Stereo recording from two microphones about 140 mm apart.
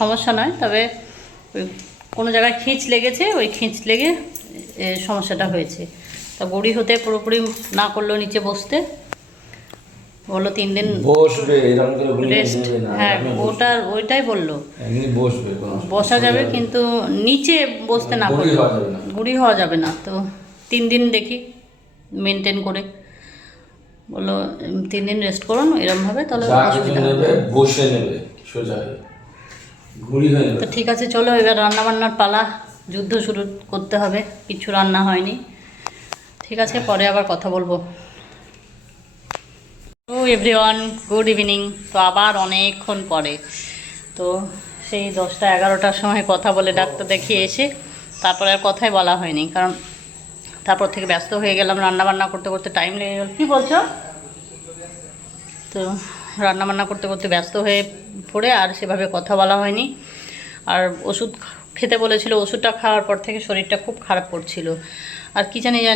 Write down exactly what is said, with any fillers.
সমস্যা নয়, তবে ওই কোনো জায়গায় খিঁচ লেগেছে, ওই খিঁচ লেগে সমস্যাটা হয়েছে। তা বড়ি হতে পুরোপুরি না করলেও নিচে বসতে বললো তিন দিন বসবে, রেস্ট। হ্যাঁ ওটা ওইটাই বললো বসবে, বসা যাবে কিন্তু নিচে বসতে না পারবে, গুঁড়ি হওয়া যাবে না। তো তিন দিন দেখি মেনটেন করে বললো তিন দিন রেস্ট করুন এরকমভাবে, তাহলে বসে নেবে সোজা গুঁড়ি হয়ে যাবে। তো ঠিক আছে চলো এবার রান্নাবান্নার পালা, যুদ্ধ শুরু করতে হবে, কিছু রান্না হয়নি। ঠিক আছে পরে আবার কথা বলবো। ও এভরিওয়ান গুড ইভিনিং। তো আবার অনেকক্ষণ পরে, তো সেই দশটা এগারোটার সময় কথা বলে ডাক্তার দেখিয়ে এসে তারপরে আর কথাই বলা হয়নি, কারণ তারপর থেকে ব্যস্ত হয়ে গেলাম, রান্নাবান্না করতে করতে টাইম লেগে গেল। কী বলছো? তো রান্নাবান্না করতে করতে ব্যস্ত হয়ে পড়ে আর সেভাবে কথা বলা হয়নি। আর ওষুধ খেতে বলেছিল, ওষুধটা খাওয়ার পর থেকে শরীরটা খুব খারাপ করছিল। আর কী জানি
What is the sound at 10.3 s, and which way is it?
A woman's voice, 15° right (ahead or behind).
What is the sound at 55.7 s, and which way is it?
Speech, 5° right (ahead or behind).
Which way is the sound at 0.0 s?
10° right (ahead or behind).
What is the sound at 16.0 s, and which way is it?
A woman's voice, 15° right (ahead or behind).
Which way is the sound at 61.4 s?
5° right (ahead or behind).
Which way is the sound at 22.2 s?
10° right (ahead or behind).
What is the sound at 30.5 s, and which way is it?
A woman's voice, 20° right (ahead or behind).